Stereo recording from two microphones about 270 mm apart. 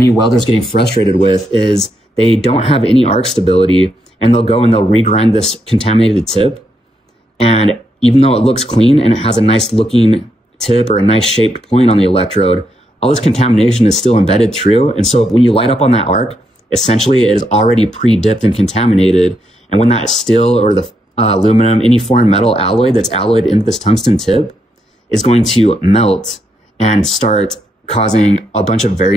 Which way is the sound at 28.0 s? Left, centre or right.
Left.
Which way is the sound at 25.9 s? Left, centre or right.
Left.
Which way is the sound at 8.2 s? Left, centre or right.
Left.